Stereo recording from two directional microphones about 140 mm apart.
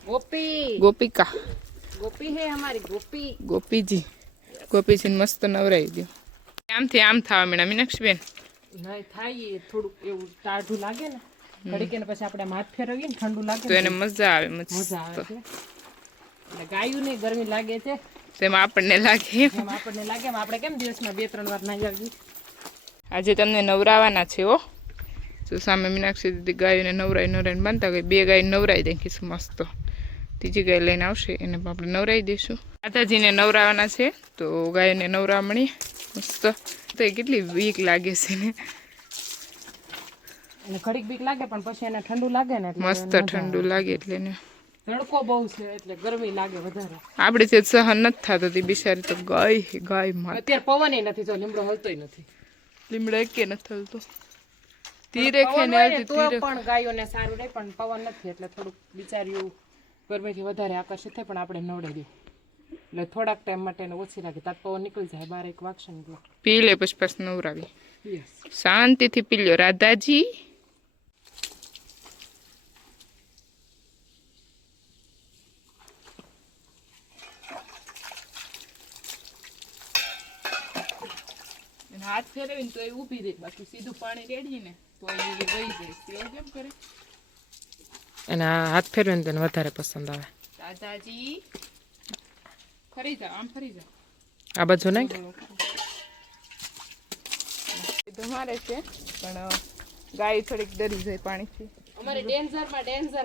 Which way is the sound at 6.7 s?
Centre (ahead or behind).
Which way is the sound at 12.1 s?
35° right (ahead or behind).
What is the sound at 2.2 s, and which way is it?
Speech, 15° left (ahead or behind).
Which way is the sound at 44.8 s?
90° right.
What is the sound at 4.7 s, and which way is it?
Speech, 60° right (ahead or behind).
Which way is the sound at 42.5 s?
20° right (ahead or behind).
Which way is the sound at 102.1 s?
45° right (ahead or behind).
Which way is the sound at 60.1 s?
50° right (ahead or behind).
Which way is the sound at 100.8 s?
20° right (ahead or behind).